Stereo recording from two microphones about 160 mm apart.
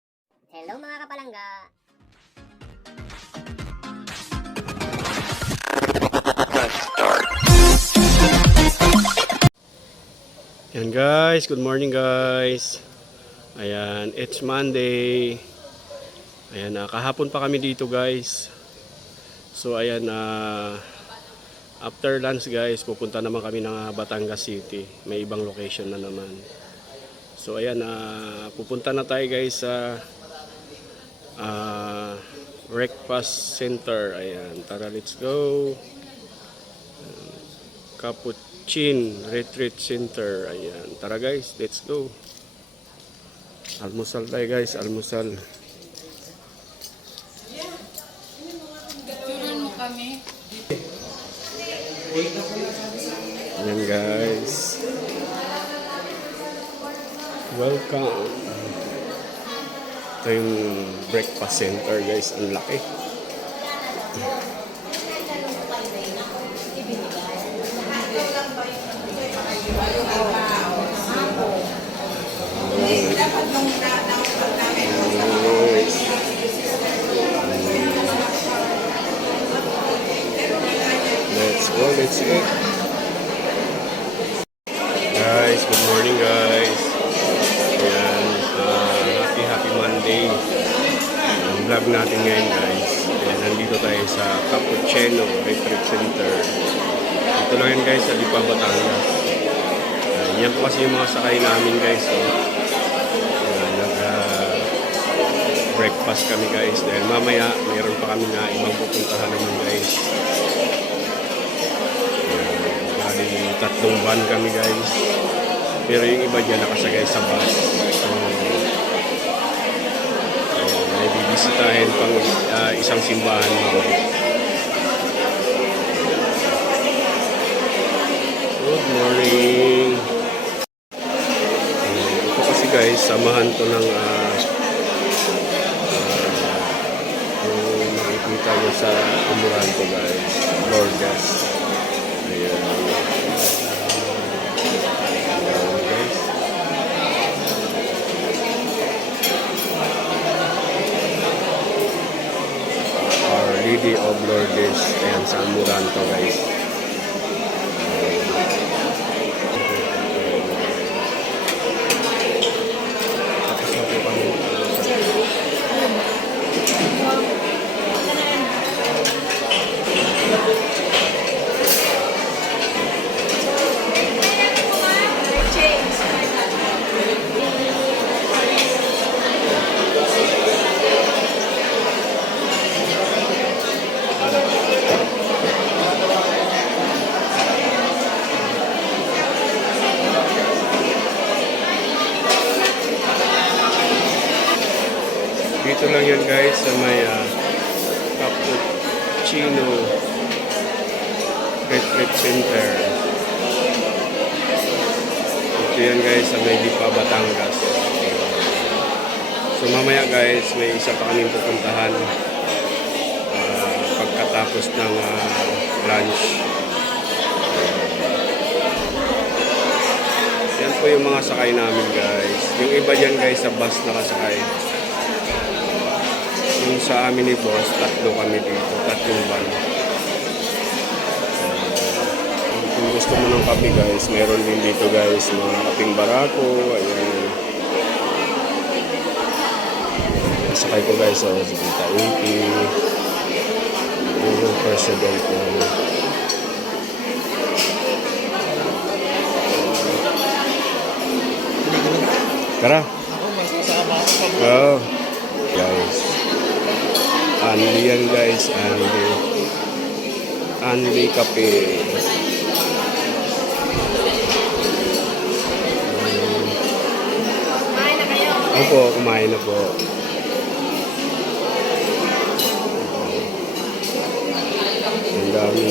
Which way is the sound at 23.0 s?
Centre (ahead or behind).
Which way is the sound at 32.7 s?
Centre (ahead or behind).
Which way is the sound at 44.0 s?
15° right (ahead or behind).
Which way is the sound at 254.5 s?
10° right (ahead or behind).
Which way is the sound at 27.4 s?
Centre (ahead or behind).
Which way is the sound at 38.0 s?
Centre (ahead or behind).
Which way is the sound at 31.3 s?
Centre (ahead or behind).